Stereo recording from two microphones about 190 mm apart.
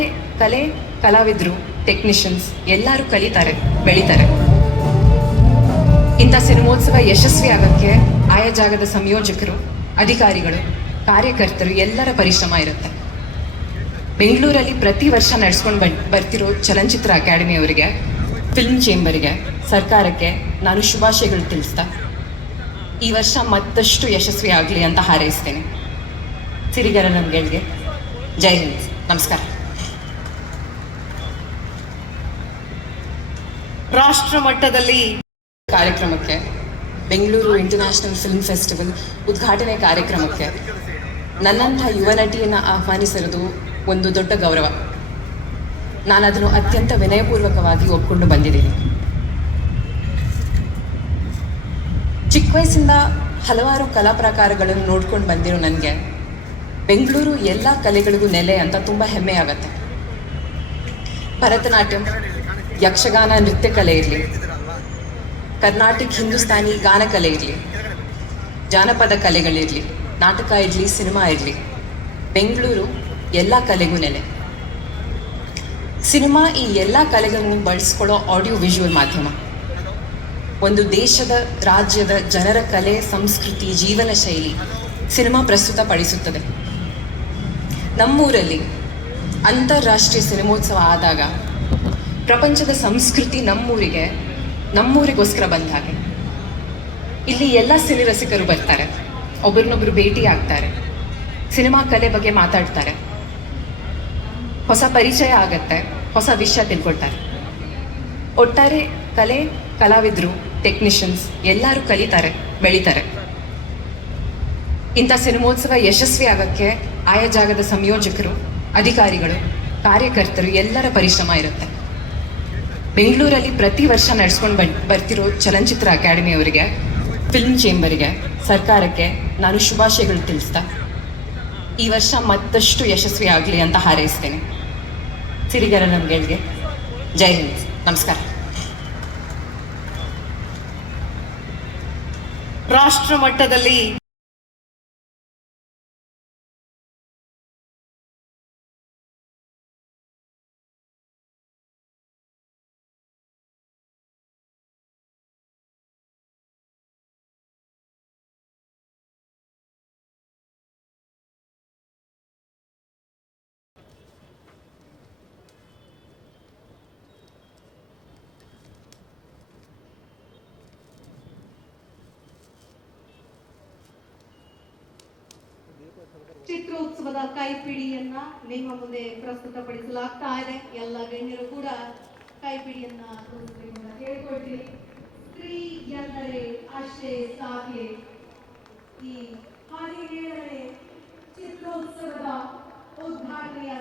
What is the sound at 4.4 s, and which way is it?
Music, centre (ahead or behind).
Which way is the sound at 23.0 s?
35° left (ahead or behind).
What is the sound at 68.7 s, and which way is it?
A woman's voice, 35° left (ahead or behind).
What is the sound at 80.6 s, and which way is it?
A woman's voice, 35° left (ahead or behind).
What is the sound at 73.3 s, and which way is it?
A woman's voice, 35° left (ahead or behind).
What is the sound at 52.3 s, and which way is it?
A woman's voice, 35° left (ahead or behind).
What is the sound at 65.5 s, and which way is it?
A woman's voice, 35° left (ahead or behind).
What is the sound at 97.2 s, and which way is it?
A woman's voice, 40° left (ahead or behind).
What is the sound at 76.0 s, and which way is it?
A woman's voice, 35° left (ahead or behind).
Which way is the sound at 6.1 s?
40° left (ahead or behind).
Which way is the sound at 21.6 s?
40° left (ahead or behind).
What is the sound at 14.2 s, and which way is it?
A woman's voice, 40° left (ahead or behind).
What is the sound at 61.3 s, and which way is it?
A woman's voice, 35° left (ahead or behind).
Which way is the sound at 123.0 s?
35° left (ahead or behind).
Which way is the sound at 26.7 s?
35° left (ahead or behind).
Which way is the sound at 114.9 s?
40° left (ahead or behind).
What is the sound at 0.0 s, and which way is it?
Music, 40° left (ahead or behind).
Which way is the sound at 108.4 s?
40° left (ahead or behind).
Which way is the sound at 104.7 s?
40° left (ahead or behind).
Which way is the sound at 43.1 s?
35° left (ahead or behind).